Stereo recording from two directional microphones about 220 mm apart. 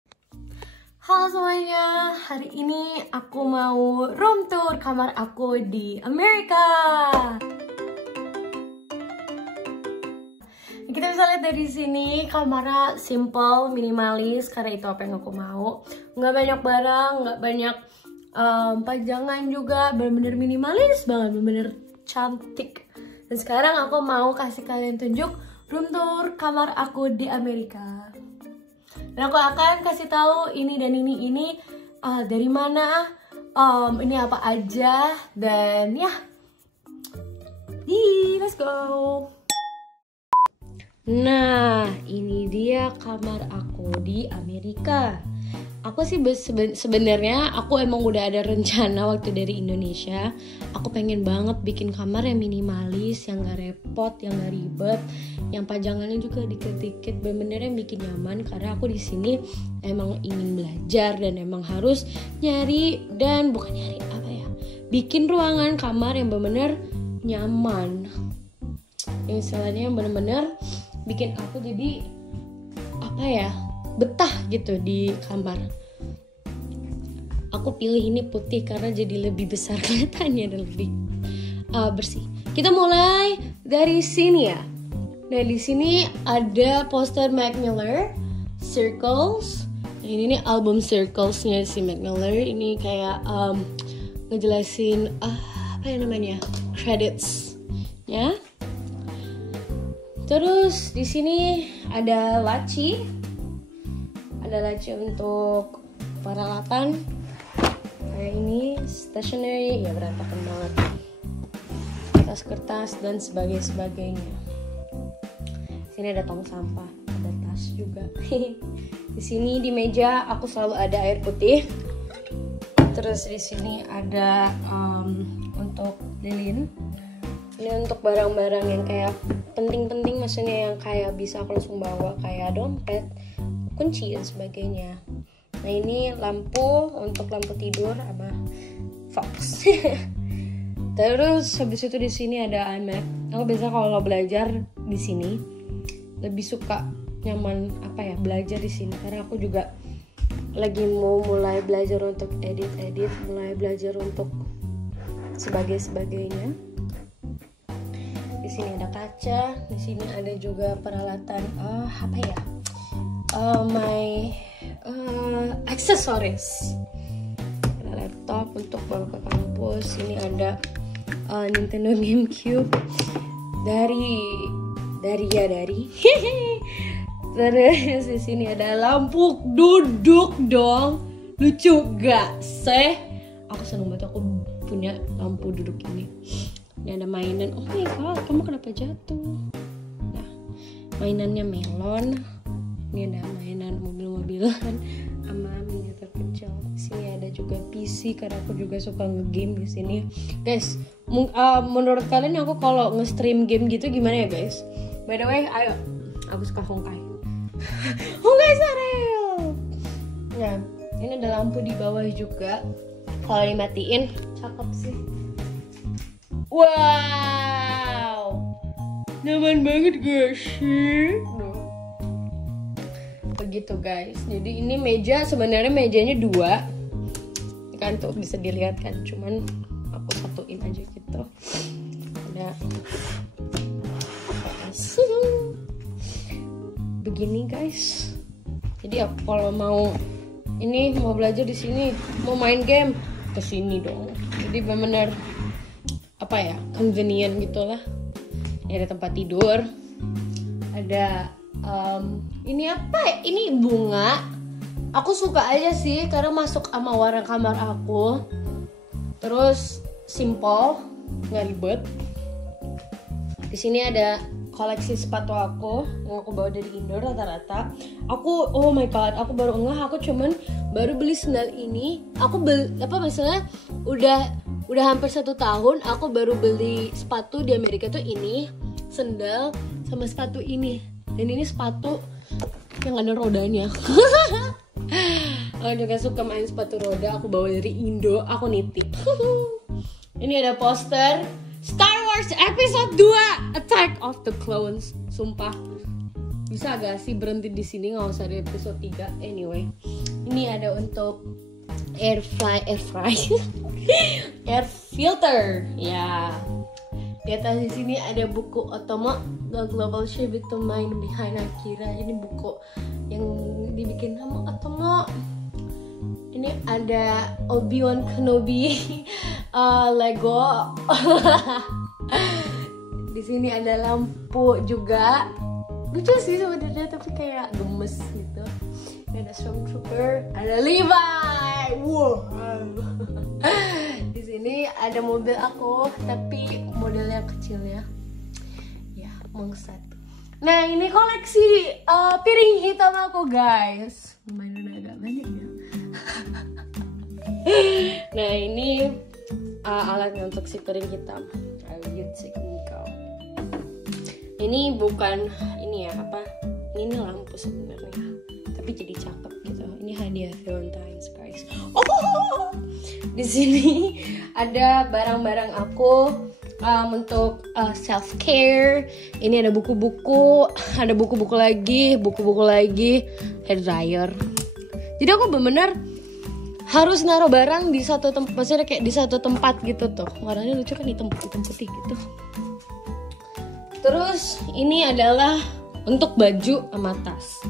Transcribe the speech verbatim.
Halo semuanya, hari ini aku mau room tour kamar aku di Amerika. Kita bisa lihat dari sini, kamarnya simple, minimalis, karena itu apa yang aku mau. Nggak banyak barang, nggak banyak um, pajangan juga, bener-bener minimalis banget, bener-bener cantik. Dan sekarang aku mau kasih kalian tunjuk room tour kamar aku di Amerika. Dan aku akan kasih tahu ini dan ini ini uh, dari mana, um, ini apa aja, dan ya, yeah. Let's go. Nah, ini dia kamar aku di Amerika. Aku sih seben sebenarnya aku emang udah ada rencana waktu dari Indonesia. Aku pengen banget bikin kamar yang minimalis, yang gak repot, yang gak ribet, yang pajangannya juga dikit-dikit, bener-bener yang bikin nyaman. Karena aku di sini emang ingin belajar dan emang harus nyari dan bukan nyari apa ya, bikin ruangan kamar yang bener-bener nyaman, yang istilahnya bener-bener bikin aku jadi apa ya, betah gitu di kamar. Aku pilih ini putih karena jadi lebih besar kelihatannya dan lebih uh, bersih. Kita mulai dari sini ya. Nah, di sini ada poster Mac Miller, Circles. Nah, ini nih album Circles-nya si Mac Miller. Ini kayak um, ngejelasin uh, apa ya namanya, credits ya. Terus di sini ada laci, ada laci untuk peralatan kayak ini, stationery, ya berantakan banget, kertas-kertas dan sebagainya. Sini ada tong sampah, ada tas juga. Di sini di meja aku selalu ada air putih. Terus di sini ada um, untuk lilin. Ini untuk barang-barang yang kayak penting-penting, maksudnya yang kayak bisa aku langsung bawa, kayak dompet, kunci dan sebagainya. Nah, ini lampu untuk lampu tidur sama Fox. Terus habis itu di sini ada iMac. Aku biasa kalau belajar di sini lebih suka nyaman apa ya, belajar di sini karena aku juga lagi mau mulai belajar untuk edit-edit, mulai belajar untuk sebagai-sebagainya. Di sini ada kaca, di sini ada juga peralatan uh, apa ya, uh, my uh, accessories. Ada laptop untuk bawa ke kampus. Ini ada uh, Nintendo GameCube dari dari ya dari. Terus di sini ada lampu duduk dong, lucu gak sih? Aku seneng banget aku punya lampu duduk ini. Ini ada mainan. Oh my god, kamu kenapa jatuh? Nah, mainannya melon. Ini ada mainan mobil-mobilan sama miniatur kecil. Di sini ada juga P C karena aku juga suka nge-game di sini. Guys, uh, menurut kalian aku kalau nge-stream game gitu gimana ya guys? By the way, ayo, aku suka Honkai. Honkai Sarel. Nah, ini ada lampu di bawah juga. Kalau dimatiin, cakep sih. Wow, nyaman banget gak sih? No. Begitu guys. Jadi ini meja, sebenarnya mejanya dua. Kan tuh bisa dilihat kan, cuman aku satuin aja gitu. Ada begini guys. Jadi aku kalau mau ini mau belajar di sini, mau main game ke sini dong. Jadi benar-benar apa ya, convenient gitulah. Ada tempat tidur, ada um, ini apa? Ini bunga. Aku suka aja sih karena masuk sama warna kamar aku. Terus simple, nggak ribet. Di sini ada koleksi sepatu aku yang aku bawa dari Indo rata-rata. Aku oh my god, aku baru ngeh aku cuman baru beli sandal ini. Aku beli apa misalnya udah udah hampir satu tahun aku baru beli sepatu di Amerika tuh ini, sandal sama sepatu ini. Dan ini sepatu yang ada rodanya. Aku juga suka main sepatu roda, aku bawa dari Indo, aku nitip. Ini ada poster Star Wars episode dua Attack of the Clones. Sumpah, bisa gak sih berhenti di sini, nggak usah di episode tiga. Anyway, ini ada untuk air fry air fry air filter ya. Di atas di sini ada buku Otomo The Global Shift to Mind Behind Akira. Ini buku yang dibikin sama Otomo. Ini ada Obi-Wan Kenobi uh, Lego. Di sini ada lampu juga. Lucu sih sebenarnya tapi kayak gemes gitu. Ini ada Stormtrooper, ada Levi. Wow. Di sini ada mobil aku tapi modelnya kecil ya. Ya, mengset. Nah, ini koleksi uh, piring hitam aku, guys. Lumayan agak banyak ya. Nah, ini uh, alatnya untuk si piring hitam. Ini bukan ini ya apa? Ini lampu sebenarnya, tapi jadi cakep gitu. Ini hadiah Valentine's, guys. Oh, di sini ada barang-barang aku um, untuk uh, self care. Ini ada buku-buku, ada buku-buku lagi, buku-buku lagi, hair dryer. Jadi aku bener-bener harus naruh barang di satu tempat, maksudnya kayak di satu tempat gitu tuh. Warnanya lucu kan, hitam hitam putih gitu. Terus ini adalah untuk baju sama tas.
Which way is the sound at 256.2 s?
25° left (ahead or behind).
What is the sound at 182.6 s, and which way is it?
A woman's voice, centre (ahead or behind).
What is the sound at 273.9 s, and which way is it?
Speech, centre (ahead or behind).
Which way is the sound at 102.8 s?
15° right (ahead or behind).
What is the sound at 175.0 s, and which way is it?
Speech, 5° right (ahead or behind).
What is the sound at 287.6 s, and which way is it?
A woman's voice, 25° left (ahead or behind).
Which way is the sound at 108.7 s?
5° right (ahead or behind).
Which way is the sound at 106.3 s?
Centre (ahead or behind).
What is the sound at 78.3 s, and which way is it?
A woman's voice, centre (ahead or behind).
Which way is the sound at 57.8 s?
Centre (ahead or behind).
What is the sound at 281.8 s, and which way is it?
Music, centre (ahead or behind).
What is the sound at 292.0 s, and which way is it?
Speech, centre (ahead or behind).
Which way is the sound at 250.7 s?
10° right (ahead or behind).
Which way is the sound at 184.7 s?
Centre (ahead or behind).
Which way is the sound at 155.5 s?
Centre (ahead or behind).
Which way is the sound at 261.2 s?
Centre (ahead or behind).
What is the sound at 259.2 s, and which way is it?
Speech, centre (ahead or behind).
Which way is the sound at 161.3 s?
Centre (ahead or behind).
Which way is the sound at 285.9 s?
25° left (ahead or behind).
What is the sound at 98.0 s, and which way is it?
Speech, 25° left (ahead or behind).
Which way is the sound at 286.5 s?
Centre (ahead or behind).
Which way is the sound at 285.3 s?
25° left (ahead or behind).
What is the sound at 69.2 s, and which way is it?
A woman's voice, 5° right (ahead or behind).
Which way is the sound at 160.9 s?
15° left (ahead or behind).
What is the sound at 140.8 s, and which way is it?
Speech, centre (ahead or behind).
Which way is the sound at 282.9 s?
25° left (ahead or behind).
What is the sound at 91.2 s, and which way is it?
Speech, centre (ahead or behind).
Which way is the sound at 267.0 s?
Centre (ahead or behind).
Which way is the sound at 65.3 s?
Centre (ahead or behind).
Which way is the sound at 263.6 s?
Centre (ahead or behind).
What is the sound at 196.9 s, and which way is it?
A woman's voice, centre (ahead or behind).